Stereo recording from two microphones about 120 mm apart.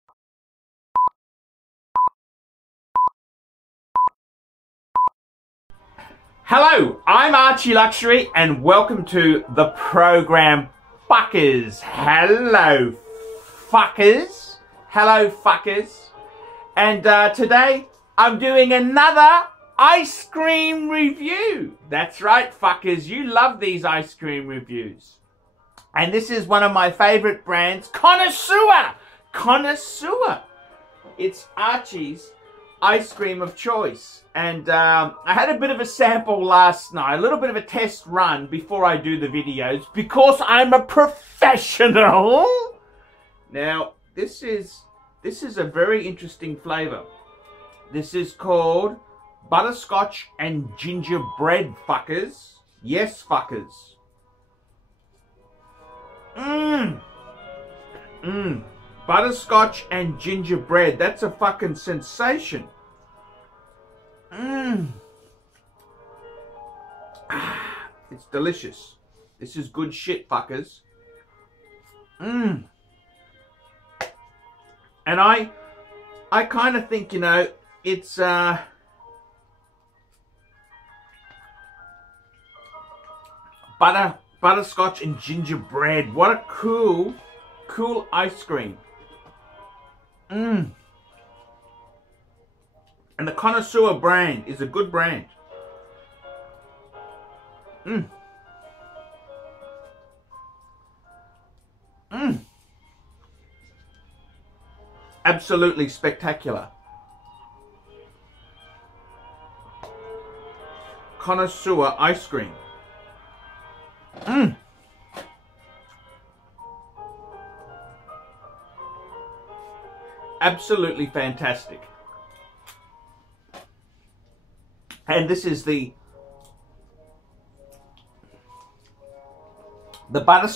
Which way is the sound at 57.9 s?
20° right (ahead or behind).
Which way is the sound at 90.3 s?
5° right (ahead or behind).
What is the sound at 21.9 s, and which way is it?
Speech, 15° right (ahead or behind).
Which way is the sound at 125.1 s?
20° right (ahead or behind).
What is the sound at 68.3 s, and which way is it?
Speech, 20° right (ahead or behind).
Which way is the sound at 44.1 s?
15° right (ahead or behind).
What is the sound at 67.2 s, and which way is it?
Music, 25° right (ahead or behind).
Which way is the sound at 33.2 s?
25° right (ahead or behind).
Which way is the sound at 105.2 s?
20° right (ahead or behind).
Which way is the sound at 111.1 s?
25° right (ahead or behind).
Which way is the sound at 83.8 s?
15° right (ahead or behind).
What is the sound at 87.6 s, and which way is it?
Speech, 25° right (ahead or behind).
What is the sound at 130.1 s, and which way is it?
Speech, 30° right (ahead or behind).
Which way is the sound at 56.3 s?
20° right (ahead or behind).